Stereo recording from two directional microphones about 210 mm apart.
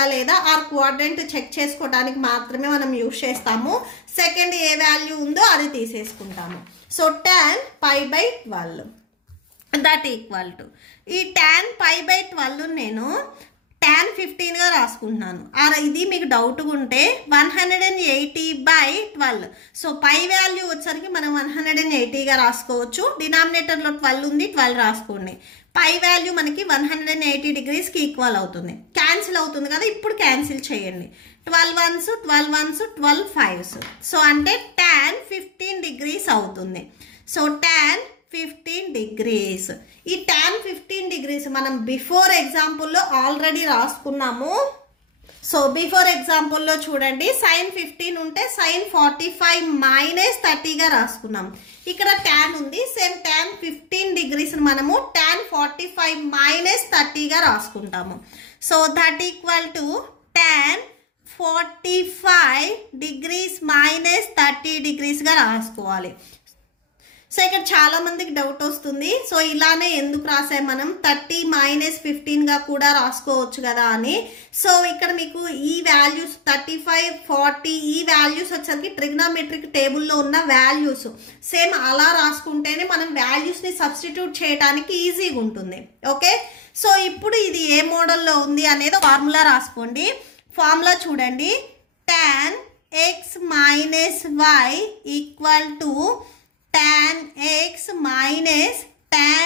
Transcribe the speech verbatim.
లేదా are quadrant check చేసుకోవడానికి మాత్రమే మనం యూజ్ చేస్తాము. సెకండ్ ఏ వాల్యూ ఉందో అది తీసేసుకుంటాము. So tan pi by twelve that equal to, ఈ టాన్ పై బై ట్వెల్వ్ నేను టాన్ ఫిఫ్టీన్గా రాసుకుంటున్నాను. ఆర్ ఇది మీకు డౌట్గా ఉంటే one hundred and eighty by twelve. So pi value వచ్చేసరికి మనం వన్ హండ్రెడ్ అండ్ ఎయిటీగా రాసుకోవచ్చు. డినామినేటర్లో ట్వెల్వ్ ఉంది, ట్వెల్వ్ రాసుకోండి. పై వాల్యూ మనకి one hundred and eighty డిగ్రీస్కి equal అవుతుంది. క్యాన్సిల్ అవుతుంది కదా, ఇప్పుడు క్యాన్సిల్ చేయండి. Twelve ones twelve ones twelve fives. So అంటే టాన్ ఫిఫ్టీన్ డిగ్రీస్ అవుతుంది. So tan fifteen degrees. ఈ టాన్ ఫిఫ్టీన్ డిగ్రీస్ మనం బిఫోర్ ఎగ్జాంపుల్లో ఆల్రెడీ రాసుకున్నాము. సో బిఫోర్ ఎగ్జాంపుల్లో చూడండి, సైన్ ఫిఫ్టీన్ ఉంటే సైన్ ఫార్టీ ఫైవ్ మైనస్ థర్టీగా రాసుకున్నాం. ఇక్కడ టాన్ ఉంది, సేమ్ టాన్ ఫిఫ్టీన్ డిగ్రీస్ మనము tan forty five minus థర్టీగా రాసుకుంటాము. So that equal to tan forty five degrees minus thirty డిగ్రీస్గా రాసుకోవాలి. So ఇక్కడ చాలా మందికి డౌట్ వస్తుంది, సో ఇలానే ఎందుకు రాసాం మనం, థర్టీ మైనస్ ఫిఫ్టీన్గా కూడా రాసుకోవచ్చు కదా అని. సో ఇక్కడ మీకు ఈ వాల్యూస్ థర్టీ ఫైవ్ ఫార్టీ ఈ వాల్యూస్ వచ్చేసరికి ట్రిగ్నోమెట్రిక్ టేబుల్లో ఉన్న వాల్యూస్. సేమ్ అలా రాసుకుంటేనే మనం వాల్యూస్ని సబ్స్టిట్యూట్ చేయడానికి ఈజీగా ఉంటుంది. ఓకే, సో ఇప్పుడు ఇది ఏ మోడల్లో ఉంది అనేది ఫార్ములా రాసుకోండి. ఫార్ములా చూడండి, tan X minus y equal to tan x minus tan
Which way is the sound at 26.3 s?
60° left (ahead or behind).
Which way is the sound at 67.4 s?
35° left (ahead or behind).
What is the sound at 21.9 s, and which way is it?
A woman's voice, 45° left (ahead or behind).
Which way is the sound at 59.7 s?
60° left (ahead or behind).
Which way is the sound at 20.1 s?
60° left (ahead or behind).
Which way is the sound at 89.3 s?
60° left (ahead or behind).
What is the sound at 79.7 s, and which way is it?
A woman's voice, 35° left (ahead or behind).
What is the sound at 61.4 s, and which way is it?
A woman's voice, 60° left (ahead or behind).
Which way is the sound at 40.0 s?
35° left (ahead or behind).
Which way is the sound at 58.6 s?
60° left (ahead or behind).